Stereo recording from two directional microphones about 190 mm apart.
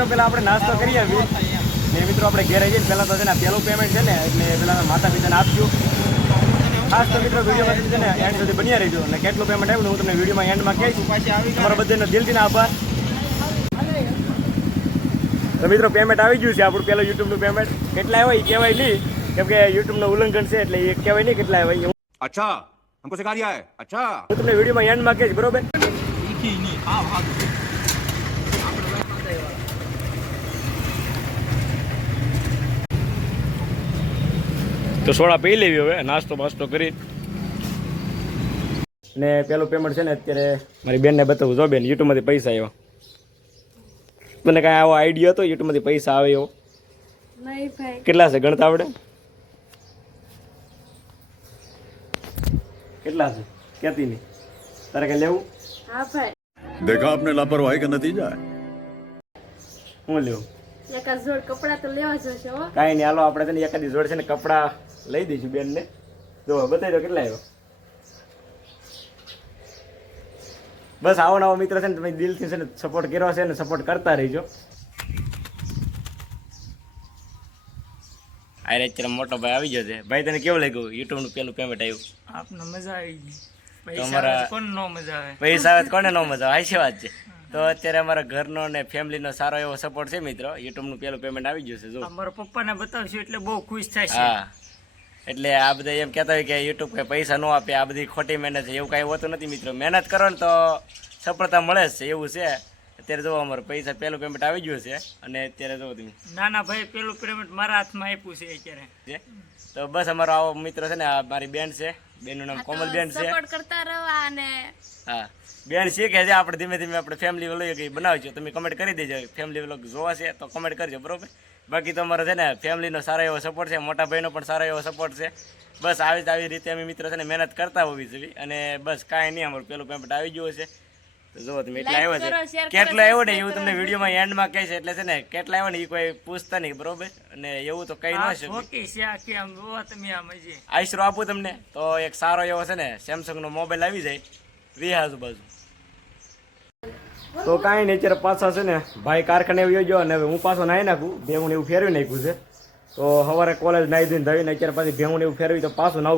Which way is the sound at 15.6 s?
15° right (ahead or behind).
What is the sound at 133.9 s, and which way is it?
Speech, 5° left (ahead or behind).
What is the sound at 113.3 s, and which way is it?
A woman's voice, 15° right (ahead or behind).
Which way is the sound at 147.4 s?
10° right (ahead or behind).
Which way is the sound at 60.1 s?
5° right (ahead or behind).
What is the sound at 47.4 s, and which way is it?
A woman's voice, 5° right (ahead or behind).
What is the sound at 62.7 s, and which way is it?
A man's voice, centre (ahead or behind).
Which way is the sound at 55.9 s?
20° right (ahead or behind).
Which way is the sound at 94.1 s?
5° left (ahead or behind).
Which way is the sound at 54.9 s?
5° left (ahead or behind).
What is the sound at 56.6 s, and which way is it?
A man's voice, centre (ahead or behind).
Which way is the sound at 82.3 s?
10° right (ahead or behind).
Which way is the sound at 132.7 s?
Centre (ahead or behind).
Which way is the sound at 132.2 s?
30° right (ahead or behind).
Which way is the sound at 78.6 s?
Centre (ahead or behind).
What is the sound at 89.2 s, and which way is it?
A man's voice, 5° left (ahead or behind).